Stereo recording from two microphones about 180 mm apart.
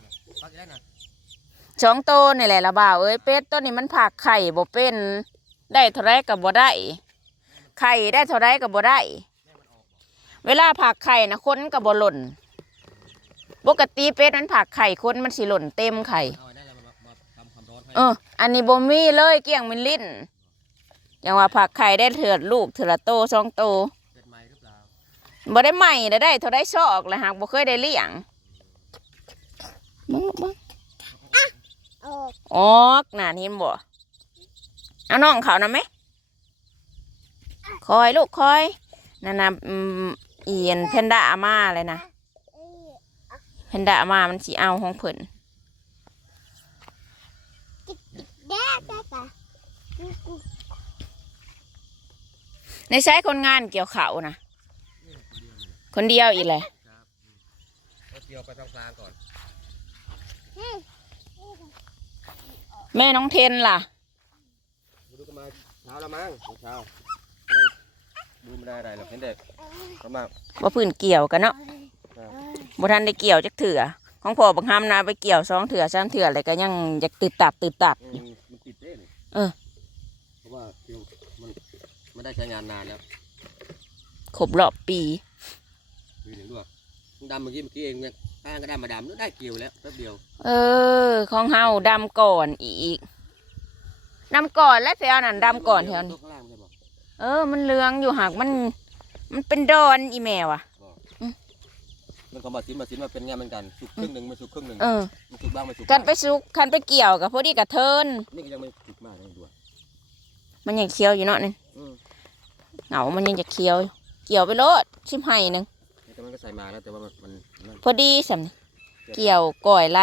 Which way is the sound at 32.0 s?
15° right (ahead or behind).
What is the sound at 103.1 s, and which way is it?
Speech, 20° right (ahead or behind).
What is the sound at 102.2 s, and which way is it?
Snake, 5° left (ahead or behind).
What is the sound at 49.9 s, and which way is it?
Wild animals, 40° left (ahead or behind).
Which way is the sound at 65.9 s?
10° right (ahead or behind).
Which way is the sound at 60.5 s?
40° right (ahead or behind).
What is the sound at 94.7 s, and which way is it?
Speech, 20° right (ahead or behind).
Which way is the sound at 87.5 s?
60° right (ahead or behind).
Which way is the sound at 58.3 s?
50° right (ahead or behind).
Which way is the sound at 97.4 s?
20° right (ahead or behind).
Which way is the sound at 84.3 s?
20° right (ahead or behind).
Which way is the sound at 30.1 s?
40° right (ahead or behind).